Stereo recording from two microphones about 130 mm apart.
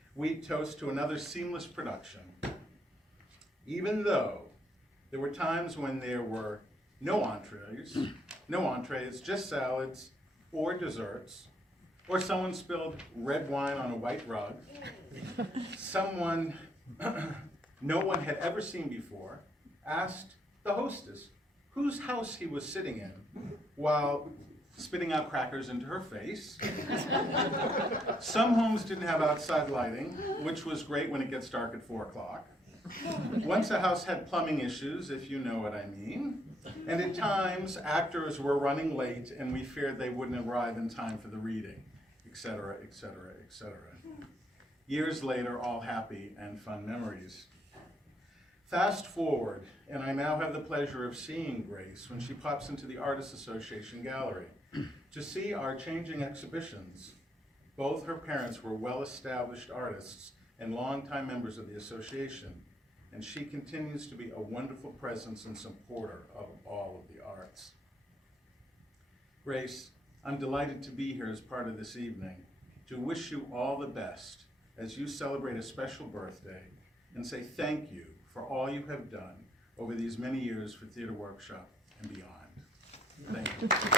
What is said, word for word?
We toast to another seamless production. Even though there were times when there were no entrees, no entrees, just salads or desserts, or someone spilled red wine on a white rug, someone no one had ever seen before asked the hostess whose house he was sitting in while spitting out crackers into her face. Some homes didn't have outside lighting, which was great when it gets dark at four o'clock. Once a house had plumbing issues, if you know what I mean. And at times, actors were running late and we feared they wouldn't arrive in time for the reading, et cetera, et cetera, et cetera. Years later, all happy and fun memories. Fast forward, and I now have the pleasure of seeing Grace when she pops into the Artists Association Gallery to see our changing exhibitions. Both her parents were well-established artists and longtime members of the association, and she continues to be a wonderful presence and supporter of all of the arts. Grace, I'm delighted to be here as part of this evening to wish you all the best as you celebrate a special birthday and say thank you for all you have done over these many years for Theater Workshop and beyond. Thank you.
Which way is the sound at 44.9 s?
Centre (ahead or behind).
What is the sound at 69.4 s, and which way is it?
A man's voice, centre (ahead or behind).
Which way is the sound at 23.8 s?
10° right (ahead or behind).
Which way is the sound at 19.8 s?
10° right (ahead or behind).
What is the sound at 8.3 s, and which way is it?
Speech, 5° right (ahead or behind).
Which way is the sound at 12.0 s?
5° right (ahead or behind).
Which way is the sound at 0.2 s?
5° right (ahead or behind).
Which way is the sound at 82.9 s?
60° left (ahead or behind).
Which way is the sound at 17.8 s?
10° right (ahead or behind).